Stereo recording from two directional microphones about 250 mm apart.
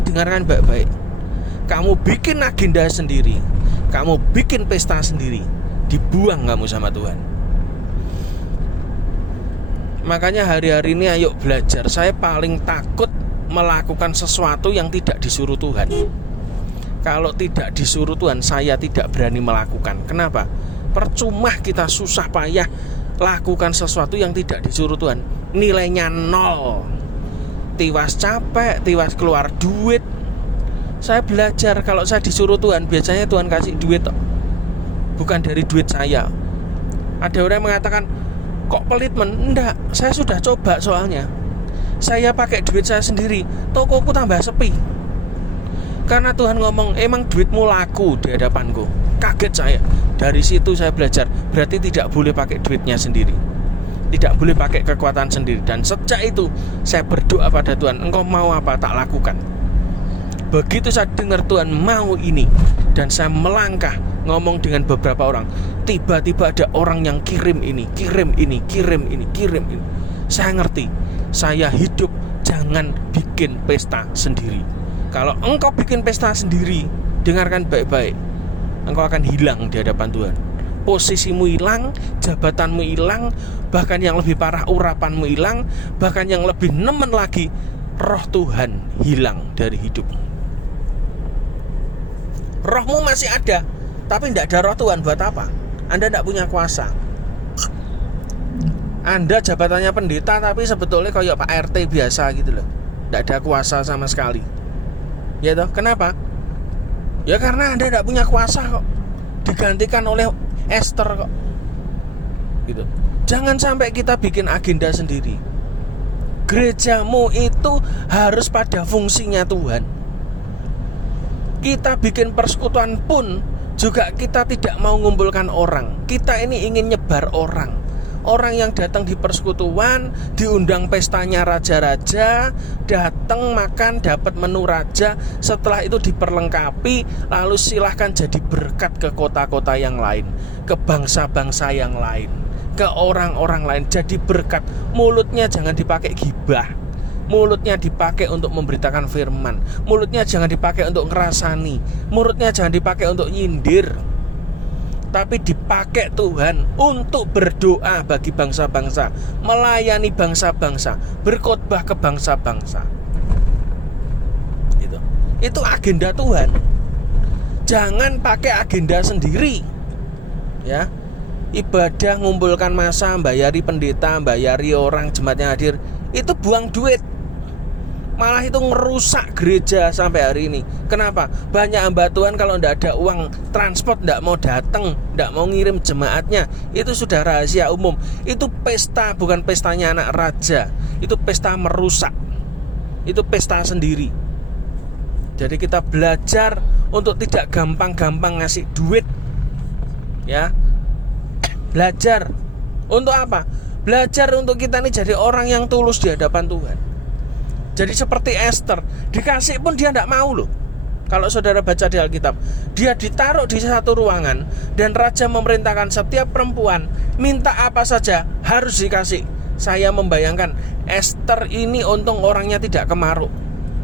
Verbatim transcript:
dengarkan baik-baik. Kamu bikin agenda sendiri, kamu bikin pesta sendiri, dibuang kamu sama Tuhan. Makanya hari-hari ini ayo belajar. Saya paling takut melakukan sesuatu yang tidak disuruh Tuhan. Kalau tidak disuruh Tuhan, saya tidak berani melakukan. Kenapa? Percuma kita susah payah lakukan sesuatu yang tidak disuruh Tuhan. Nilainya nol. Tiwas capek, tiwas keluar duit. Saya belajar kalau saya disuruh Tuhan, biasanya Tuhan kasih duit, bukan dari duit saya. Ada orang yang mengatakan, kok pelit men? Enggak, saya sudah coba soalnya. Saya pakai duit saya sendiri, tokoku tambah sepi. Karena Tuhan ngomong, emang duitmu laku di hadapanku. Kaget saya. Dari situ saya belajar, berarti tidak boleh pakai duitnya sendiri, tidak boleh pakai kekuatan sendiri. Dan sejak itu saya berdoa pada Tuhan, engkau mau apa tak lakukan. Begitu saya dengar Tuhan mau ini, dan saya melangkah ngomong dengan beberapa orang, tiba-tiba ada orang yang kirim ini, kirim ini, kirim ini, kirim ini. Saya ngerti, saya hidup jangan bikin pesta sendiri. Kalau engkau bikin pesta sendiri, dengarkan baik-baik, engkau akan hilang di hadapan Tuhan. Posisimu hilang, jabatanmu hilang, bahkan yang lebih parah urapanmu hilang, bahkan yang lebih nemen lagi, roh Tuhan hilang dari hidupmu. Rohmu masih ada, tapi tidak ada roh Tuhan, buat apa? Anda tidak punya kuasa. Anda jabatannya pendeta, tapi sebetulnya kayak Pak R T biasa gitu loh, tidak ada kuasa sama sekali. Ya toh, kenapa? Ya karena Anda tidak punya kuasa kok. Digantikan oleh Esther kok. Gitu. Jangan sampai kita bikin agenda sendiri. Gerejamu itu harus pada fungsinya Tuhan. Kita bikin persekutuan pun juga kita tidak mau mengumpulkan orang. Kita ini ingin nyebar orang. Orang yang datang di persekutuan, diundang pestanya raja-raja, datang makan dapat menu raja, setelah itu diperlengkapi, lalu silahkan jadi berkat ke kota-kota yang lain, ke bangsa-bangsa yang lain, ke orang-orang lain, jadi berkat. Mulutnya jangan dipakai gibah, mulutnya dipakai untuk memberitakan firman, mulutnya jangan dipakai untuk ngerasani, mulutnya jangan dipakai untuk nyindir, tapi dipakai Tuhan untuk berdoa bagi bangsa-bangsa, melayani bangsa-bangsa, berkhotbah ke bangsa-bangsa. Itu, itu agenda Tuhan. Jangan pakai agenda sendiri. Ya, ibadah ngumpulkan massa, bayari pendeta, bayari orang jemaat yang hadir, itu buang duit. Malah itu merusak gereja sampai hari ini. Kenapa? Banyak hamba Tuhan kalau tidak ada uang transport, tidak mau datang, tidak mau ngirim jemaatnya. Itu sudah rahasia umum. Itu pesta, bukan pestanya anak raja. Itu pesta merusak. Itu pesta sendiri. Jadi kita belajar untuk tidak gampang-gampang ngasih duit. Ya, belajar untuk apa? Belajar untuk kita ini jadi orang yang tulus di hadapan Tuhan. Jadi seperti Esther, dikasih pun dia tidak mau loh. Kalau saudara baca di Alkitab, dia ditaruh di satu ruangan, dan raja memerintahkan setiap perempuan minta apa saja harus dikasih. Saya membayangkan Esther ini untung orangnya tidak kemaruk.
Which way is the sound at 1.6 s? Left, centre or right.
Right.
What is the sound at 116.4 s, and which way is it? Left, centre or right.
Speech, right.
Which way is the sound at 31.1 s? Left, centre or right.
Right.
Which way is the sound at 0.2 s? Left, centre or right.
Right.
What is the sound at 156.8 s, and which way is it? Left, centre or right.
Speech, right.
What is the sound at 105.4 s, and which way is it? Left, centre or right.
Speech, right.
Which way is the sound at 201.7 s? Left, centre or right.
Right.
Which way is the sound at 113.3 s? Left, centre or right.
Right.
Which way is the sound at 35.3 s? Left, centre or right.
Right.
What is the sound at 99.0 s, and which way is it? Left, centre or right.
Speech, right.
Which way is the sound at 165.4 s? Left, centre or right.
Right.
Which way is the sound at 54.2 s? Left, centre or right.
Right.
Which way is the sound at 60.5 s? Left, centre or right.
Right.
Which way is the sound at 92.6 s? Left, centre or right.
Right.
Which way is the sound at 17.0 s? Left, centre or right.
Right.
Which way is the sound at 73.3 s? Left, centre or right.
Right.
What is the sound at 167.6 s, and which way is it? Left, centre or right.
Speech, right.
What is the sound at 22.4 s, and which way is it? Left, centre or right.
A man's voice, right.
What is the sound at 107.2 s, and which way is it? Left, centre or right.
Speech, right.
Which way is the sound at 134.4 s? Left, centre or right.
Right.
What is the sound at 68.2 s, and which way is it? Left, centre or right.
Speech, right.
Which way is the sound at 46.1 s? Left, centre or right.
Right.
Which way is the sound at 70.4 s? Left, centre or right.
Right.